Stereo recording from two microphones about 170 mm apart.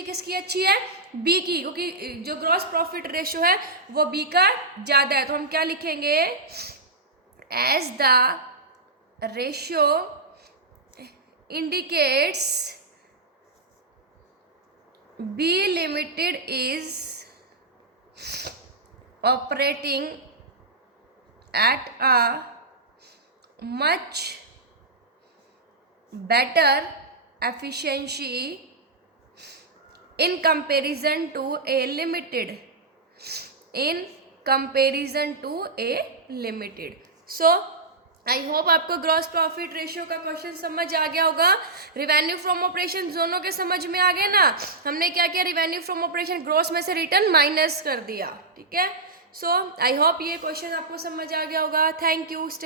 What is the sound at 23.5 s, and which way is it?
A woman's voice, 70° right (ahead or behind).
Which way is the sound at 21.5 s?
70° right (ahead or behind).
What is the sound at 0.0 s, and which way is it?
A woman's voice, 70° right (ahead or behind).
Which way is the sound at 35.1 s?
65° right (ahead or behind).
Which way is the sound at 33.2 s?
65° right (ahead or behind).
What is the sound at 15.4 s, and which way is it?
A woman's voice, 75° right (ahead or behind).